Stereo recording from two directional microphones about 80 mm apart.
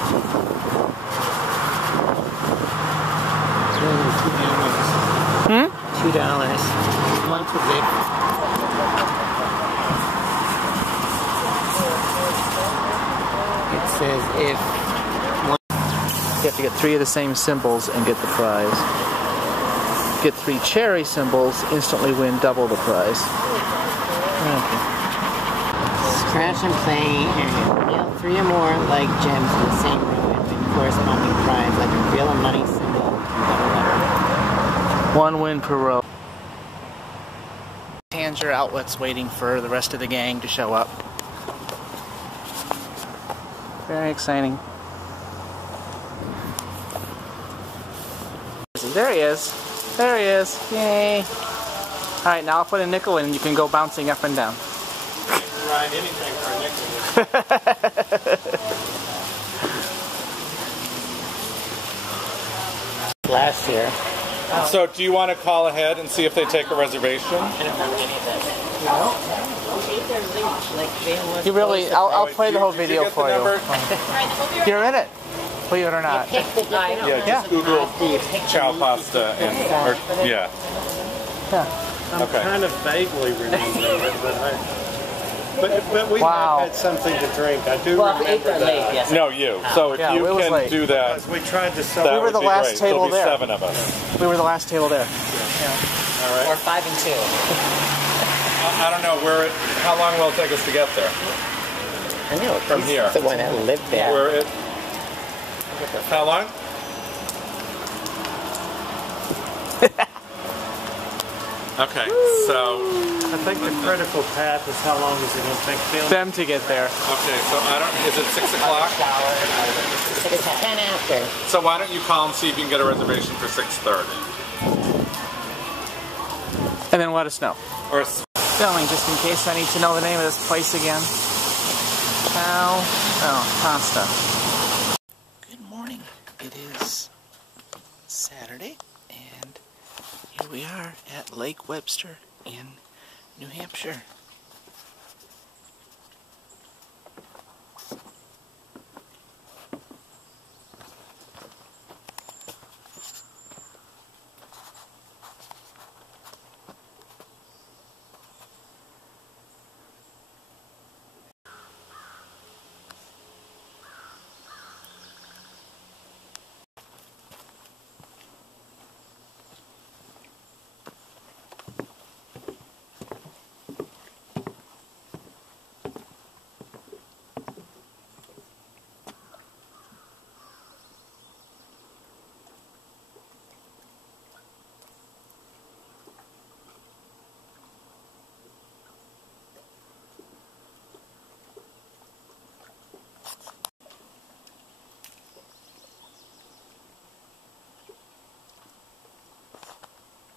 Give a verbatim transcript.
Hmm? Two dollars. One for Vic. It says if one. You have to get three of the same symbols and get the prize. Get three cherry symbols, instantly win double the prize. Okay. Scratch and play and deal three or more like gems in the same row and win corresponding prize like a real money symbol and double letter. One win per row. Tanger Outlets waiting for the rest of the gang to show up. Very exciting. There he is. There he is. Yay. Alright, now I'll put a nickel in and you can go bouncing up and down. Ride anything for a nickel. Last year. Oh. So do you want to call ahead and see if they take a reservation? I don't remember any of that. No? You really, I'll, I'll play you, the whole video you for you. You're in it. Believe it or not. Yeah, just yeah. Google chow pasta and, or, yeah. Yeah. I'm okay. kind of vaguely remembering it, but I, but, but we wow. have had something to drink. I do well, remember that. Late, yes. No, you. So if yeah, you can late. do that, because we tried to sell. We were the last great. table there. Seven of us. We were the last table there. Yeah. yeah. All right. Or five and two. I don't know where. It, how long will it take us to get there? I know from here. The one that lived there. Where it. How long? Okay, so I think the critical path is how long is it going to take them? them to get there. Okay, so I don't. Is it six o'clock? It's ten after. So why don't you call and see if you can get a reservation for six thirty? And then let us know. Or filming just in case I need to know the name of this place again. Chow. Oh, pasta. It is Saturday, and here we are at Lake Webster in New Hampshire.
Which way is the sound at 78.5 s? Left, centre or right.
Left.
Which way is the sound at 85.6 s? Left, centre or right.
Centre.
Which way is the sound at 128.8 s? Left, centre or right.
Right.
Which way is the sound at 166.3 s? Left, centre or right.
Centre.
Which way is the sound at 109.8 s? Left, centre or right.
Left.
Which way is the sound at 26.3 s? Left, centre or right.
Centre.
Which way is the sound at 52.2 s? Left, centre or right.
Centre.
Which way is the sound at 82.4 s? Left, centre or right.
Centre.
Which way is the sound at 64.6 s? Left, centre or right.
Centre.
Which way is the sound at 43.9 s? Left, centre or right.
Centre.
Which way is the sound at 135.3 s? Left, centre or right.
Centre.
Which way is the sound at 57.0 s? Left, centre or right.
Centre.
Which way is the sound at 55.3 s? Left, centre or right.
Centre.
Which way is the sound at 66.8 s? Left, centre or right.
Centre.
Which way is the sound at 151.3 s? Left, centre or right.
Centre.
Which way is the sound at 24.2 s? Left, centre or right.
Centre.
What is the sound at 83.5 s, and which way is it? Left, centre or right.
Speech, centre.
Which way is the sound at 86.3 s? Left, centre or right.
Centre.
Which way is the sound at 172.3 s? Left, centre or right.
Centre.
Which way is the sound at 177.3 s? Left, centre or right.
Centre.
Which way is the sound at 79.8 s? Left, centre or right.
Centre.